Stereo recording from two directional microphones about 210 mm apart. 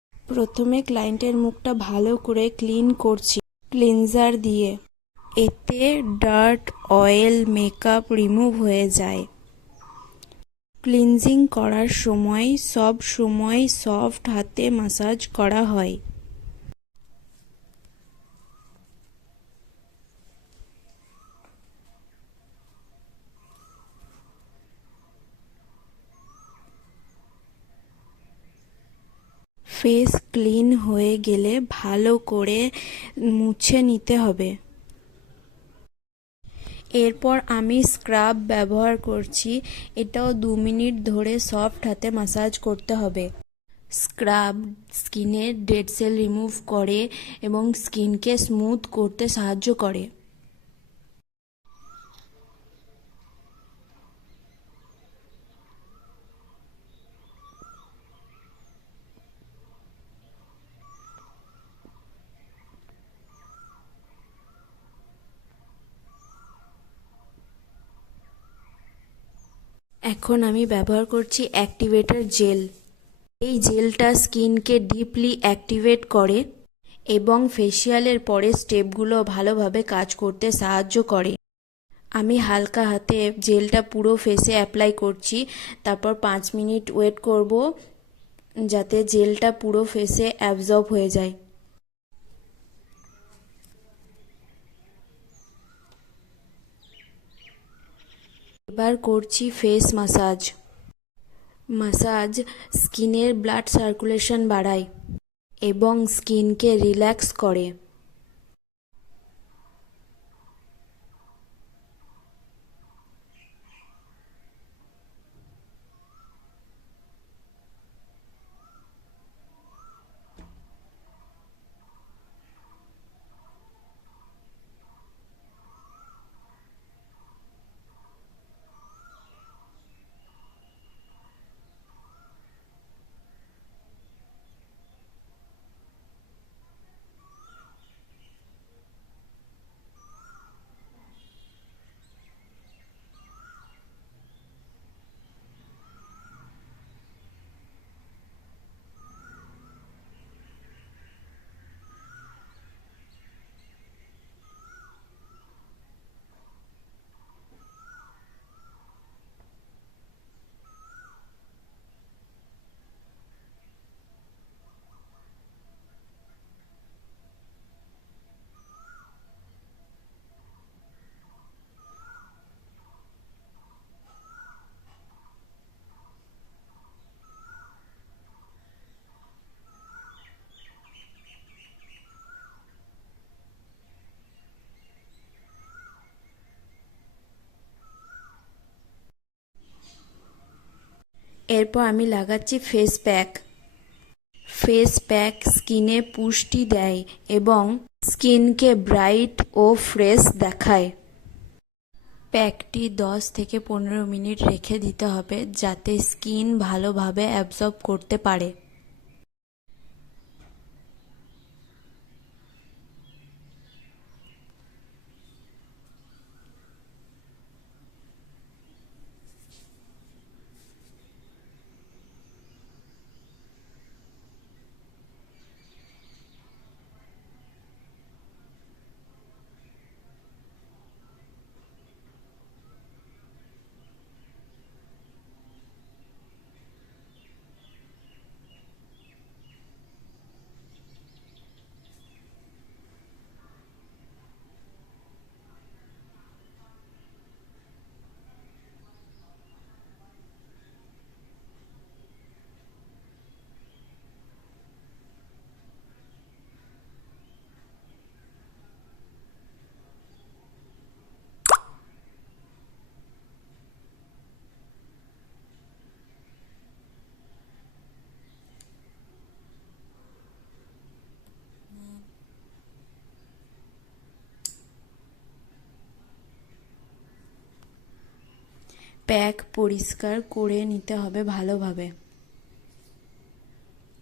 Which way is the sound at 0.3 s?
30° left (ahead or behind).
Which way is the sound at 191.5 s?
40° left (ahead or behind).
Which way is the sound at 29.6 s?
45° left (ahead or behind).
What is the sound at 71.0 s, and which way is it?
Speech, 45° left (ahead or behind).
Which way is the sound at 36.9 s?
40° left (ahead or behind).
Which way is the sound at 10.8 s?
40° left (ahead or behind).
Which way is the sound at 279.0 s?
45° left (ahead or behind).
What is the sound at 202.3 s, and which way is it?
A woman's voice, 40° left (ahead or behind).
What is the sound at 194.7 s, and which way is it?
A woman's voice, 45° left (ahead or behind).